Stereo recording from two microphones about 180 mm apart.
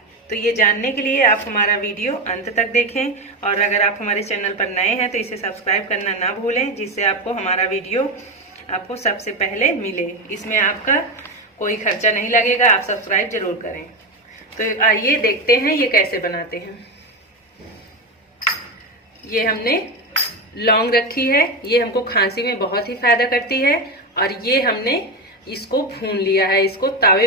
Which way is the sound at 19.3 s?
55° left (ahead or behind).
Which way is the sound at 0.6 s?
45° left (ahead or behind).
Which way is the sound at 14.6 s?
50° left (ahead or behind).